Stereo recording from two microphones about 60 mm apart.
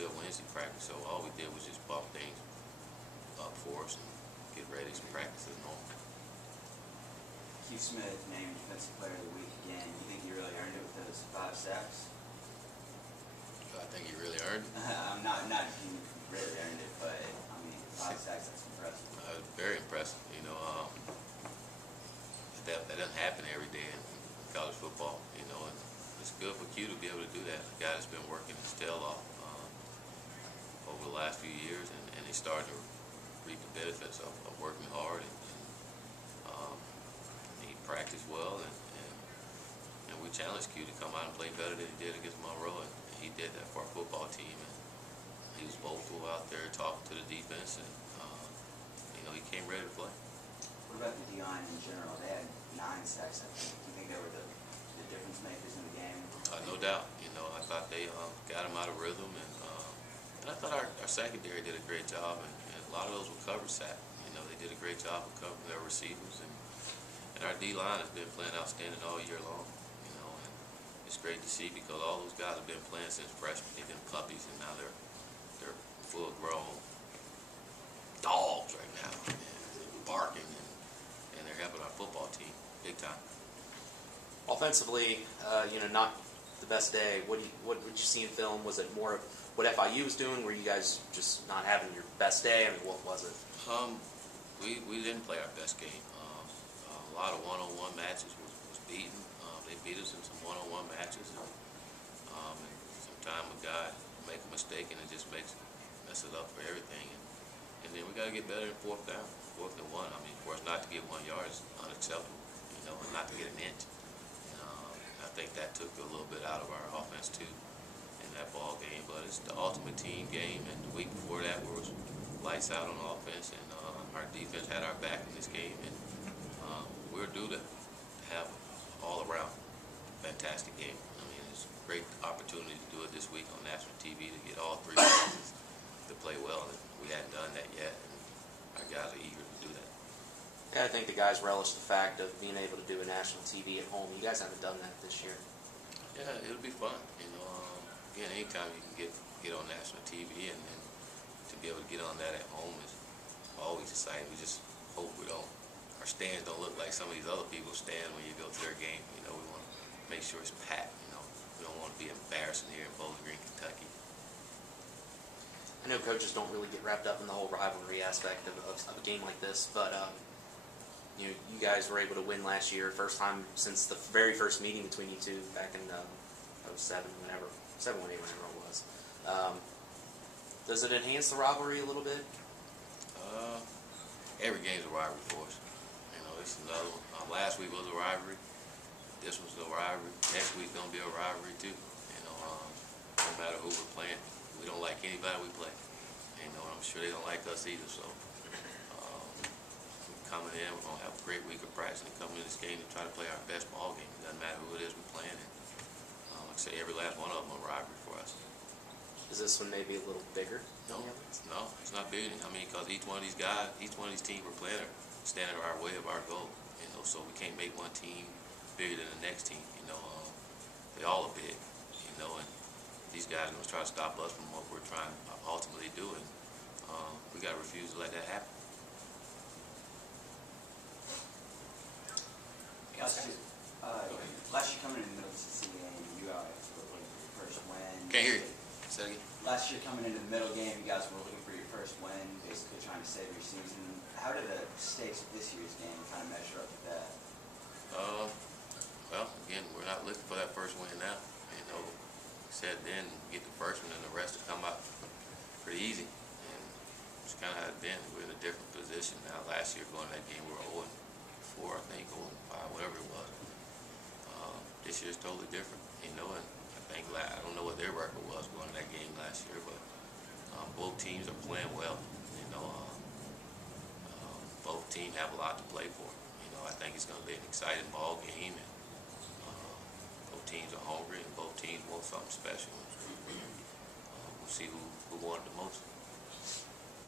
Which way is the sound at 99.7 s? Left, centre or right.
Centre.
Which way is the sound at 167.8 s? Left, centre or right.
Left.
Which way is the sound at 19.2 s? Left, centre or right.
Centre.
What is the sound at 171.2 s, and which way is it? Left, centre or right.
Speech, left.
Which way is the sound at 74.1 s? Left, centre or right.
Centre.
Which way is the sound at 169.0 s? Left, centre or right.
Left.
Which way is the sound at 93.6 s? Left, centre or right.
Centre.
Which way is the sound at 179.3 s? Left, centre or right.
Left.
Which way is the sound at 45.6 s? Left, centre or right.
Centre.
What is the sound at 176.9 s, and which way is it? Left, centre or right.
Speech, left.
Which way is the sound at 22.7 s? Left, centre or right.
Centre.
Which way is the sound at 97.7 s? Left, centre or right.
Centre.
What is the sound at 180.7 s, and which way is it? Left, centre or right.
Speech, left.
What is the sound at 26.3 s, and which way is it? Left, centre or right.
Speech, centre.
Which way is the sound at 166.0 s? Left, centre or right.
Left.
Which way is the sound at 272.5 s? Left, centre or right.
Centre.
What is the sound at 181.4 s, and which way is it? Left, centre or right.
Speech, left.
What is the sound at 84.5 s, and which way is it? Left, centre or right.
Speech, left.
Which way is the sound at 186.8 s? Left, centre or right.
Centre.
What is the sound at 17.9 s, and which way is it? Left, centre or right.
Speech, centre.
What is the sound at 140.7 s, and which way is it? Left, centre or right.
Speech, left.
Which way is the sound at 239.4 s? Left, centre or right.
Left.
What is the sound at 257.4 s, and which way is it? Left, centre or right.
Speech, centre.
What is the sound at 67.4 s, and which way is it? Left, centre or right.
Speech, centre.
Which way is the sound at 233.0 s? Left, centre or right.
Left.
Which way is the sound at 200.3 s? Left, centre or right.
Centre.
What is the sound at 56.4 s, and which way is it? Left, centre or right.
Speech, centre.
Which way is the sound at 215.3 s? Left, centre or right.
Centre.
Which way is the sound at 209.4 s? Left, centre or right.
Left.